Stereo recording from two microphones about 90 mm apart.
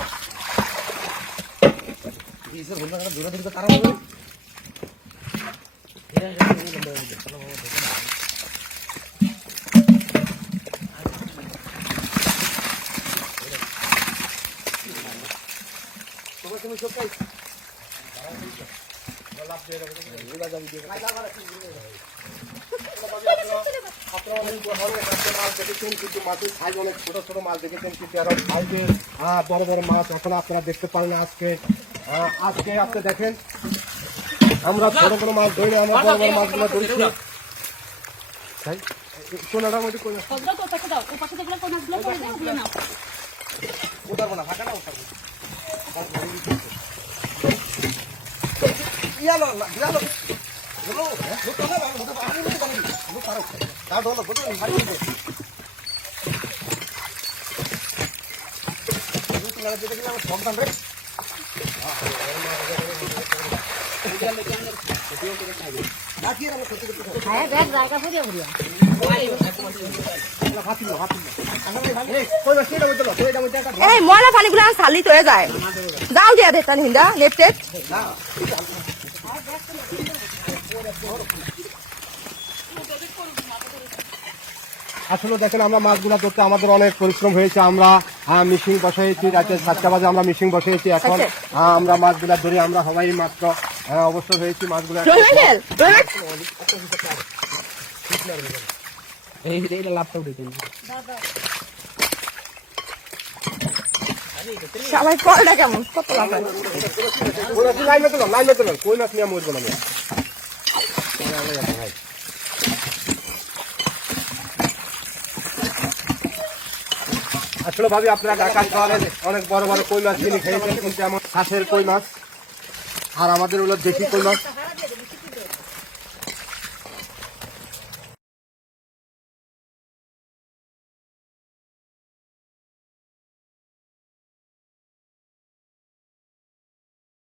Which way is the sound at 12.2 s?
Centre (ahead or behind).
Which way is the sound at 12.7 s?
Centre (ahead or behind).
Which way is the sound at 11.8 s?
20° left (ahead or behind).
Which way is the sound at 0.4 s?
Centre (ahead or behind).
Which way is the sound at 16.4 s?
Centre (ahead or behind).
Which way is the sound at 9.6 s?
Centre (ahead or behind).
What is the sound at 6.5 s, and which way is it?
Chop, centre (ahead or behind).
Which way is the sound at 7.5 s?
Centre (ahead or behind).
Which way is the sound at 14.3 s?
Centre (ahead or behind).